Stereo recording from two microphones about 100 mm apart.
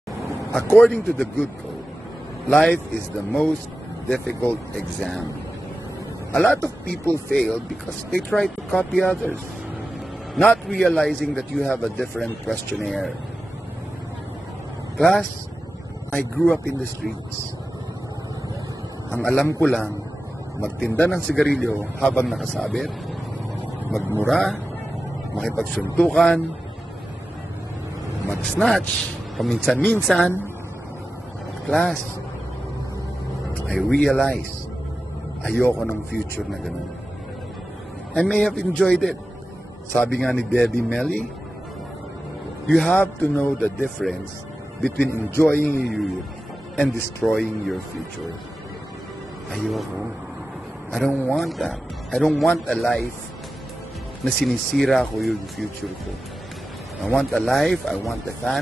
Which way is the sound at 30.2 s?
20° left (ahead or behind).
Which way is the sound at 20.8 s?
15° left (ahead or behind).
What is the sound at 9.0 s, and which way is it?
Speech, 15° left (ahead or behind).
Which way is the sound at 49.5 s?
Centre (ahead or behind).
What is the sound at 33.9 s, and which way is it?
Speech, 5° left (ahead or behind).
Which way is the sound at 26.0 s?
5° left (ahead or behind).